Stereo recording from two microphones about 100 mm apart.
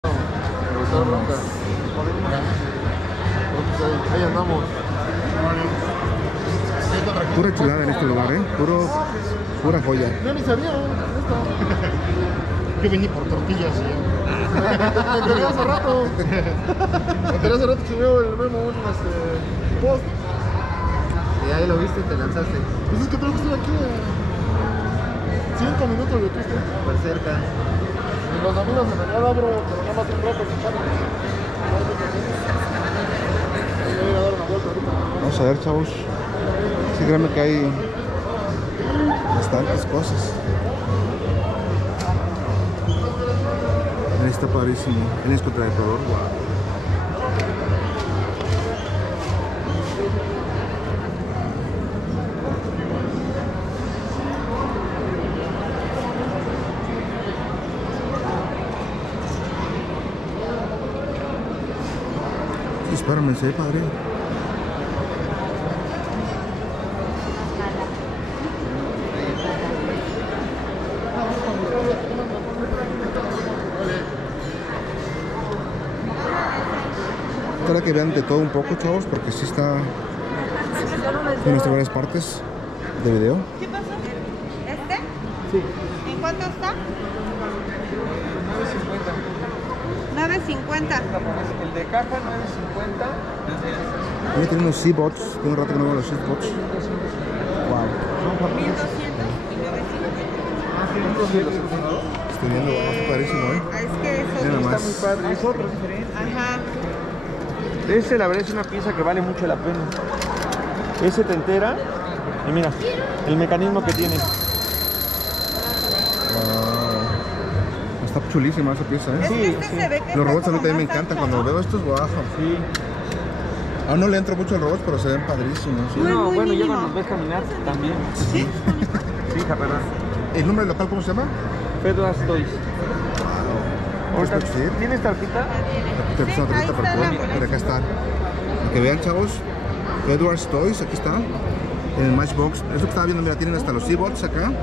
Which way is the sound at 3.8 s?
Centre (ahead or behind).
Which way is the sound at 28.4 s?
5° right (ahead or behind).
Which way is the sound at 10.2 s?
5° right (ahead or behind).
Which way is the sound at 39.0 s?
5° right (ahead or behind).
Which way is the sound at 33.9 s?
5° right (ahead or behind).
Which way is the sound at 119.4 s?
Centre (ahead or behind).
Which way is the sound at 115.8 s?
Centre (ahead or behind).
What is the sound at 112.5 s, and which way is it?
Speech, centre (ahead or behind).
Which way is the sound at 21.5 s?
5° right (ahead or behind).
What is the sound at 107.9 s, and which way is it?
Speech, 5° right (ahead or behind).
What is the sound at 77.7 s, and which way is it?
Speech, 30° left (ahead or behind).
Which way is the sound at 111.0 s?
5° right (ahead or behind).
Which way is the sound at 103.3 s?
Centre (ahead or behind).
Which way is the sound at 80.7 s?
10° right (ahead or behind).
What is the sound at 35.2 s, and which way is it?
Speech, centre (ahead or behind).